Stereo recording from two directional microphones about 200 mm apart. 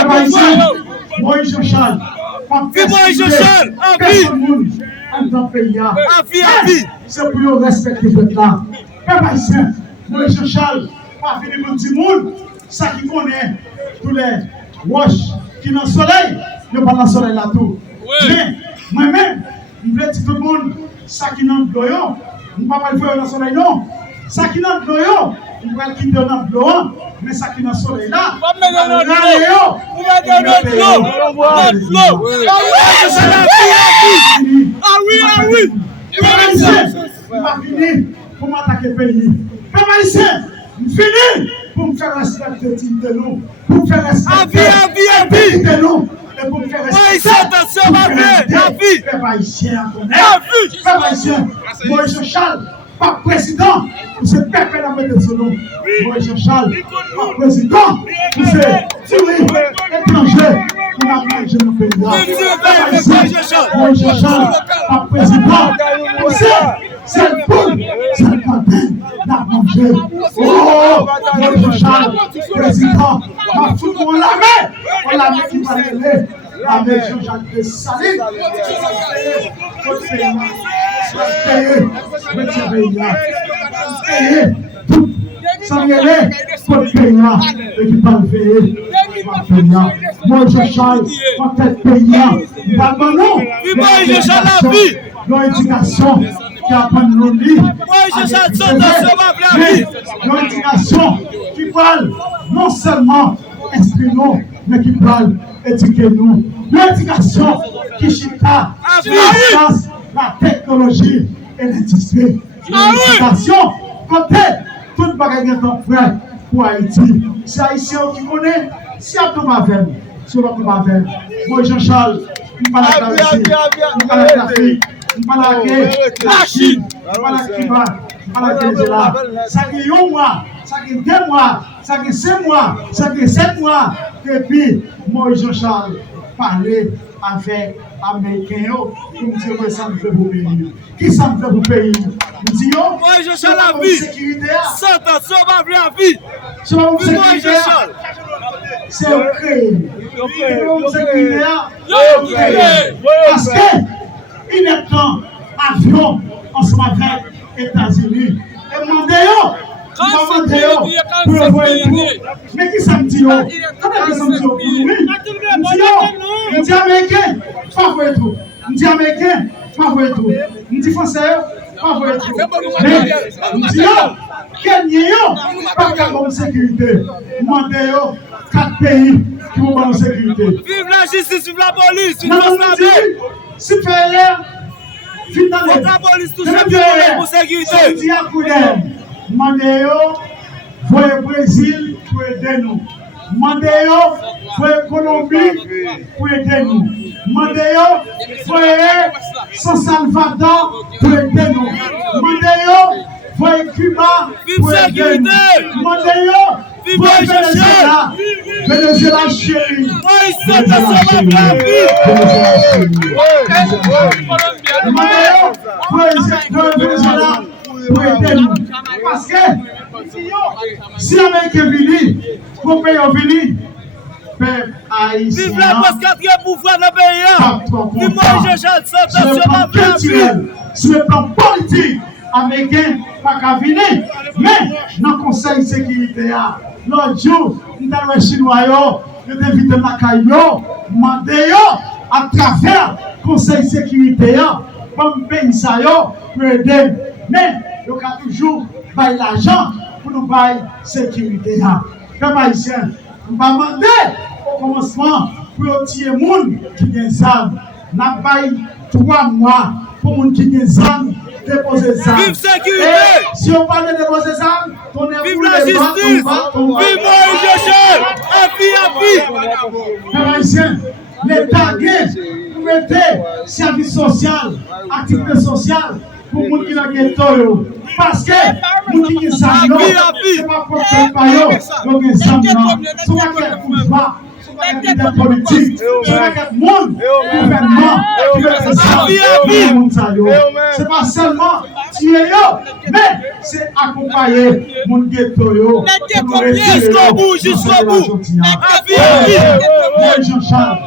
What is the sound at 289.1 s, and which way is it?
Music, 40° left (ahead or behind).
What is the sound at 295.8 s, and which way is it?
A man's voice, 35° right (ahead or behind).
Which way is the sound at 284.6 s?
30° right (ahead or behind).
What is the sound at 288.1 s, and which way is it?
Speech, 30° right (ahead or behind).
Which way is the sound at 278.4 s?
25° right (ahead or behind).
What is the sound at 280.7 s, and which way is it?
Speech, 30° right (ahead or behind).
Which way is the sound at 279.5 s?
40° left (ahead or behind).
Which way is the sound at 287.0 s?
30° left (ahead or behind).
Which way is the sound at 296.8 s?
40° left (ahead or behind).